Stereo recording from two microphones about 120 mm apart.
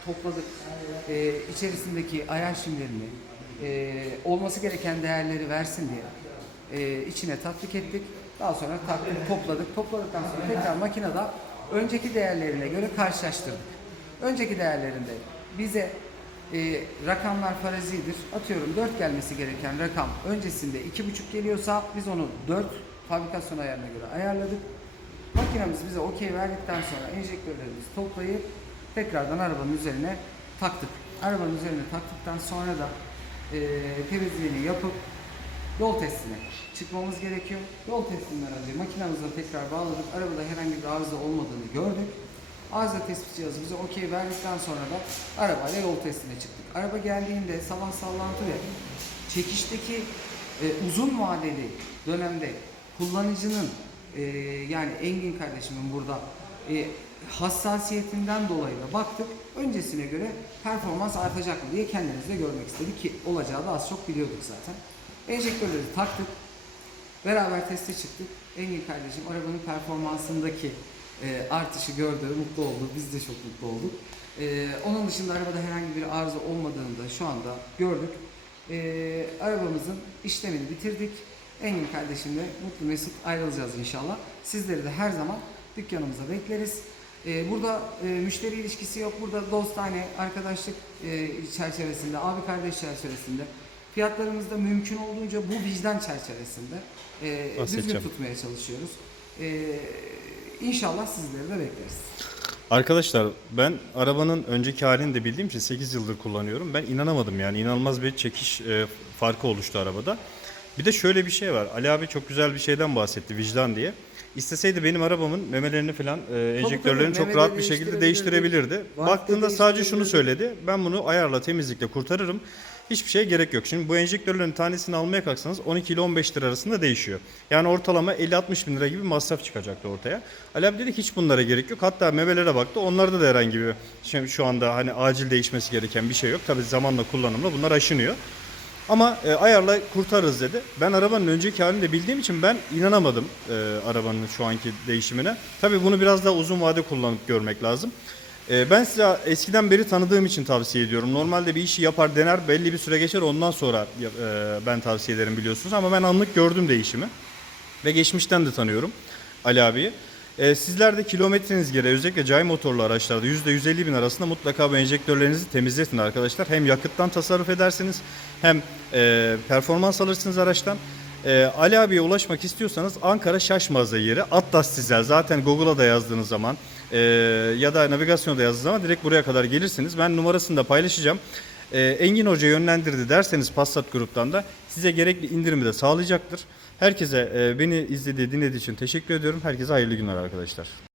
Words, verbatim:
Topladık. Ee, içerisindeki ayarşimlerini, e, olması gereken değerleri versin diye e, içine tatbik ettik. Daha sonra taktik topladık. Topladıktan sonra tekrar makinede önceki değerlerine göre karşılaştırdık. Önceki değerlerinde bize e, rakamlar farazidir. Atıyorum dört gelmesi gereken rakam öncesinde iki buçuk geliyorsa biz onu dört fabrikasyon ayarına göre ayarladık. Makinemiz bize okey verdikten sonra enjektörlerimizi toplayıp tekrardan arabanın üzerine taktık. Arabanın üzerine taktıktan sonra da e, temizliğini yapıp yol testine çıkmamız gerekiyor. Yol testinden önce makinamıza tekrar bağladık. Arabada herhangi bir arıza olmadığını gördük. Arıza tespit cihazı bize okey verdikten sonra da arabayla yol testine çıktık. Araba geldiğinde sabah sallantı ve çekişteki e, uzun vadeli dönemde kullanıcının e, yani Engin kardeşimin burada e, hassasiyetinden dolayı da baktık. Öncesine göre performans artacak mı diye kendimizde görmek istedik ki olacağı da az çok biliyorduk zaten. Enjektörleri taktık. Beraber teste çıktık. Engin kardeşim arabanın performansındaki e, artışı gördü, mutlu oldu. Biz de çok mutlu olduk. E, onun dışında arabada herhangi bir arıza olmadığını da şu anda gördük. E, arabamızın işlemini bitirdik. Engin kardeşimle mutlu mesut ayrılacağız inşallah. Sizleri de her zaman dükkanımıza bekleriz. Ee, burada e, müşteri ilişkisi yok. Burada dostane, arkadaşlık e, çerçevesinde, abi kardeş çerçevesinde. Fiyatlarımızda mümkün olduğunca bu vicdan çerçevesinde e, düzgün tutmaya çalışıyoruz. E, İnşallah sizleri de bekleriz. Arkadaşlar ben arabanın önceki halini de bildiğim için sekiz yıldır kullanıyorum. Ben inanamadım yani inanılmaz bir çekiş e, farkı oluştu arabada. Bir de şöyle bir şey var. Ali abi çok güzel bir şeyden bahsetti, vicdan diye. İsteseydi benim arabamın memelerini falan, e, enjektörlerini çok rahat bir şekilde değiştirebilirdi. Baktığında sadece şunu söyledi. Ben bunu ayarla, temizlikle kurtarırım. Hiçbir şeye gerek yok. Şimdi bu enjektörlerin tanesini almaya kalksanız on iki ile on beş lira arasında değişiyor. Yani ortalama elli altmış bin lira gibi masraf çıkacaktı ortaya. Ali abi dedi ki hiç bunlara gerek yok. Hatta memelere baktı. Onlarda da herhangi bir şey, şu anda hani acil değişmesi gereken bir şey yok. Tabii zamanla kullanımla bunlar aşınıyor. Ama e, ayarla kurtarırız dedi. Ben arabanın önceki halini de bildiğim için ben inanamadım e, arabanın şu anki değişimine. Tabii bunu biraz daha uzun vade kullanıp görmek lazım. E, ben size eskiden beri tanıdığım için tavsiye ediyorum. Normalde bir işi yapar dener, belli bir süre geçer, ondan sonra e, ben tavsiye ederim biliyorsunuz. Ama ben anlık gördüm değişimi. Ve geçmişten de tanıyorum Ali abiyi. E, sizler de kilometreniz gereği özellikle cay motorlu araçlarda yüzde yüz elli bin arasında mutlaka bu enjektörlerinizi temizletin arkadaşlar. Hem yakıttan tasarruf edersiniz hem e, performans alırsınız araçtan. E, Ali abiye ulaşmak istiyorsanız Ankara Şaşmaz'da yeri. Atlas Dizel zaten Google'a da yazdığınız zaman e, ya da navigasyonda yazdığınız zaman direkt buraya kadar gelirsiniz. Ben numarasını da paylaşacağım. E, Engin Hoca yönlendirdi derseniz Passat gruptan da size gerekli indirimi de sağlayacaktır. Herkese beni izlediği, dinlediği için teşekkür ediyorum. Herkese hayırlı günler arkadaşlar.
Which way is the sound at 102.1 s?
45° left (ahead or behind).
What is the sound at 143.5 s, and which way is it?
A man's voice, 30° left (ahead or behind).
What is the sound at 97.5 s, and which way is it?
A man's voice, 40° left (ahead or behind).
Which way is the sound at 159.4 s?
40° left (ahead or behind).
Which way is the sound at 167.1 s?
35° left (ahead or behind).